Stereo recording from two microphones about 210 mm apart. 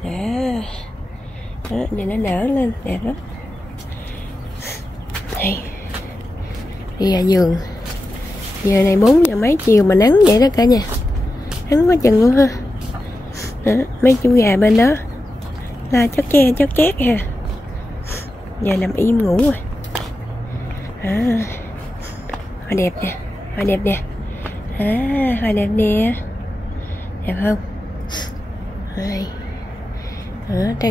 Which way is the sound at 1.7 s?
5° left (ahead or behind).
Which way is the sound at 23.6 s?
10° left (ahead or behind).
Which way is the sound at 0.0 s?
Centre (ahead or behind).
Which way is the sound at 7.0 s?
20° left (ahead or behind).